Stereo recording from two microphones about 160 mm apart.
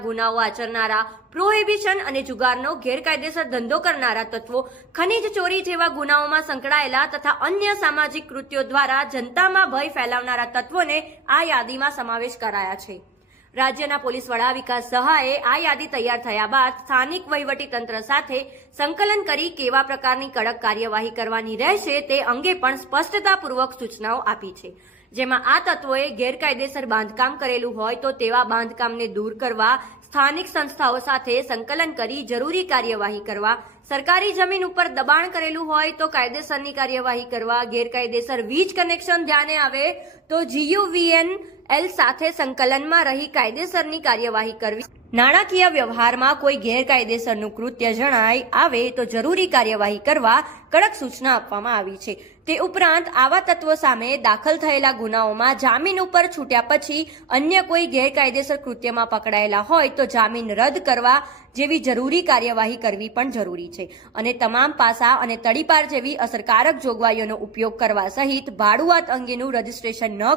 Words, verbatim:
ગુનાઓ આચરનારા, પ્રોહિબિશન અને જુગારનો ગેરકાયદેસર ધંધો કરનારા તત્વો, ખનીજ ચોરી જેવા ગુનાઓમાં સંકળાયેલા તથા અન્ય સામાજિક કૃત્યો દ્વારા જનતામાં ભય ફેલાવનારા તત્વોને આ યાદીમાં સમાવેશ કરાયા છે. રાજ્યના પોલીસ વડા વિકાસ સહાયે આ યાદી તૈયાર થયા બાદ સ્થાનિક વહીવટીતંત્ર સાથે સંકલન કરી કેવા પ્રકારની કડક કાર્યવાહી કરવાની રહેશે તે અંગે પણ સ્પષ્ટતાપૂર્વક સૂચનાઓ આપી છે, જેમાં આ તત્વોએ ગેરકાયદેસર બાંધકામ કરેલું હોય તો તેવા બાંધકામને દૂર કરવા, સ્થાનિક સંસ્થાઓ સાથે સંકલન કરી જરૂરી કાર્યવાહી કરવા, સરકારી જમીન ઉપર દબાણ કરેલું હોય તો કાયદેસરની કાર્યવાહી કરવા, ગેરકાયદેસર વીજ કનેક્શન ધ્યાને આવે તો જીયુવીએનએલ સાથે સંકલનમાં રહી કાયદેસરની કાર્યવાહી કરવી, નાણાકીય વ્યવહારમાં કોઈ ગેરકાયદેસરનું કૃત્ય જણાય આવે તો જરૂરી કાર્યવાહી કરવા કડક સૂચના આપવામાં આવી છે. તે ઉપરાંત આવા તત્વો સામે દાખલ થયેલા ગુનાઓમાં જામીન ઉપર છૂટ્યા પછી અન્ય કોઈ ગેરકાયદેસર કૃત્યમાં પકડાયેલા હોય તો જામીન રદ કરવા જેવી જરૂરી કાર્યવાહી કરવી પણ જરૂરી છે અને તમામ પાસા અને તડીપાર જેવી અસરકારક જોગવાઈઓનો ઉપયોગ કરવા સહિત ભાડુઆત અંગેનું રજીસ્ટ્રેશન ન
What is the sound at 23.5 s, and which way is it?
A woman's voice, 10° right (ahead or behind).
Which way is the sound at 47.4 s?
20° right (ahead or behind).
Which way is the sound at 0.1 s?
5° right (ahead or behind).